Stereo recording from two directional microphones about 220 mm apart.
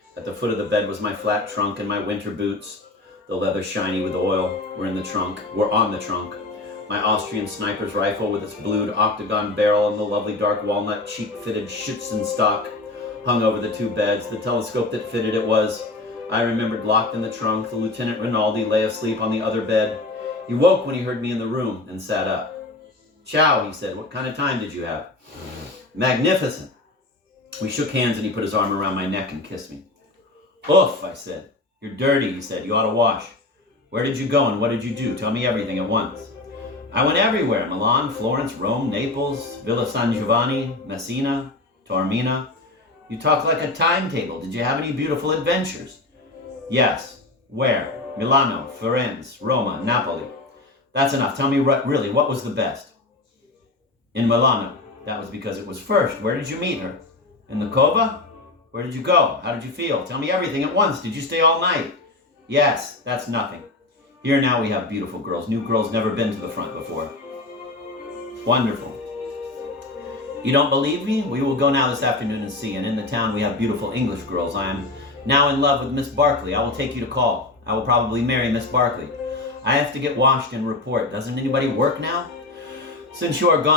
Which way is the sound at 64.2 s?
50° right (ahead or behind).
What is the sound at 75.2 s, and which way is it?
Speech, 50° right (ahead or behind).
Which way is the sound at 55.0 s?
50° right (ahead or behind).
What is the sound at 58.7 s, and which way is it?
Speech, 50° right (ahead or behind).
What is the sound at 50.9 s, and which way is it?
Speech, 50° right (ahead or behind).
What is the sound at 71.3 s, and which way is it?
Speech, 50° right (ahead or behind).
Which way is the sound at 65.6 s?
50° right (ahead or behind).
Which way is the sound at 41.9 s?
50° right (ahead or behind).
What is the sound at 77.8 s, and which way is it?
Speech, 50° right (ahead or behind).